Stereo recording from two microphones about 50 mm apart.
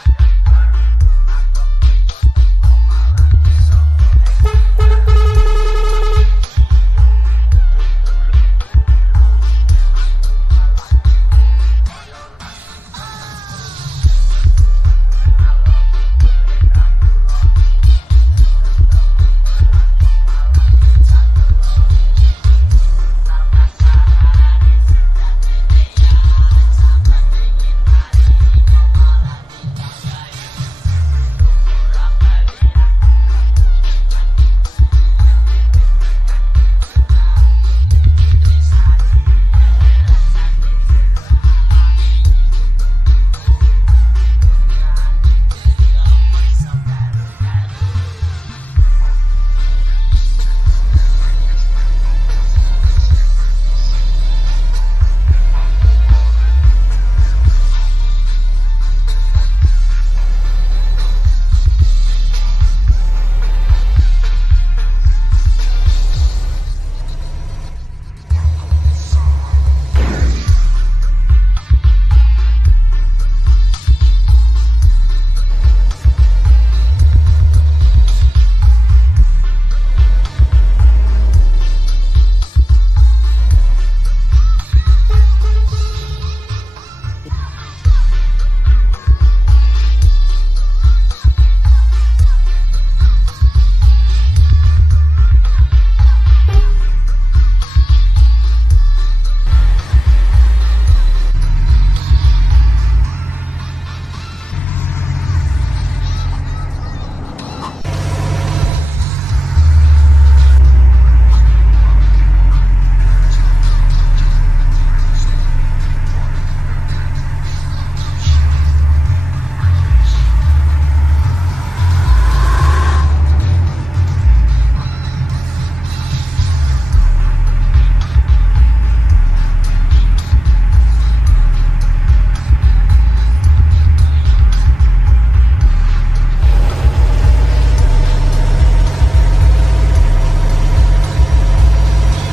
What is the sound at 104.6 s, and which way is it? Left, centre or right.
Music, left.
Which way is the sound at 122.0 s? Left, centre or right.
Centre.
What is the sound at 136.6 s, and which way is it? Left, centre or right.
Vehicle, centre.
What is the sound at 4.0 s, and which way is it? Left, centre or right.
Music, centre.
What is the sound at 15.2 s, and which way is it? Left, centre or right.
Music, right.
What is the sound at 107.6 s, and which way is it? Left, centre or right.
Vehicle, centre.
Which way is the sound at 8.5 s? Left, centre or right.
Left.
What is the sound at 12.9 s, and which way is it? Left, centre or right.
Music, right.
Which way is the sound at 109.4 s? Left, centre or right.
Centre.